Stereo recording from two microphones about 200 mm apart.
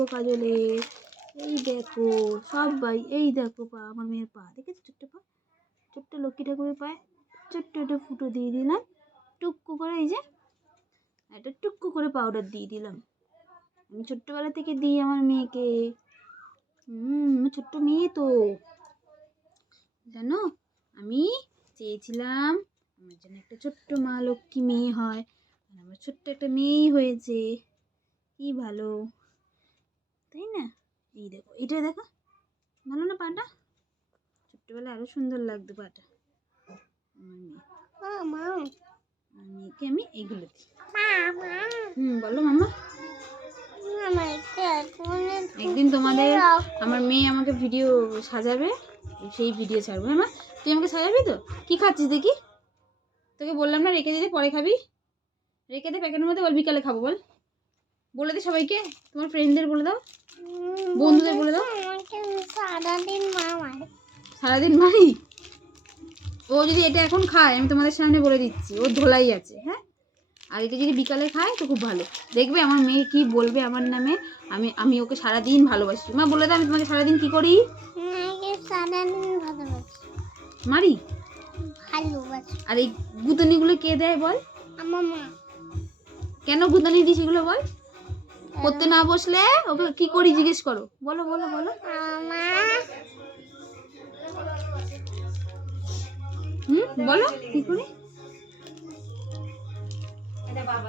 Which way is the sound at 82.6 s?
15° left (ahead or behind).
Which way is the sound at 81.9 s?
5° left (ahead or behind).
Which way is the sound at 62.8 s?
5° right (ahead or behind).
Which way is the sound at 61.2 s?
15° left (ahead or behind).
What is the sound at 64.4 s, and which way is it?
A woman's voice, 15° left (ahead or behind).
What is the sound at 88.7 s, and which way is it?
A woman's voice, 20° left (ahead or behind).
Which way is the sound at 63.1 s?
5° left (ahead or behind).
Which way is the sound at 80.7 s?
15° left (ahead or behind).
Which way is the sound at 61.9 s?
5° left (ahead or behind).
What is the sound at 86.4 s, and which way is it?
A woman's voice, 20° left (ahead or behind).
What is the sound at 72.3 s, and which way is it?
A woman's voice, 15° left (ahead or behind).